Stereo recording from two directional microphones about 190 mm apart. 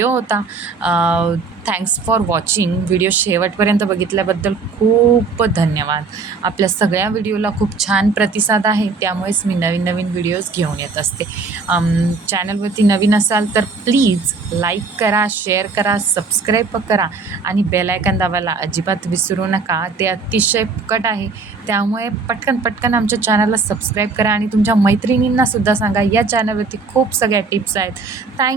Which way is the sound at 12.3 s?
15° right (ahead or behind).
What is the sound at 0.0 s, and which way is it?
A woman's voice, 10° right (ahead or behind).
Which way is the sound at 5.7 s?
20° right (ahead or behind).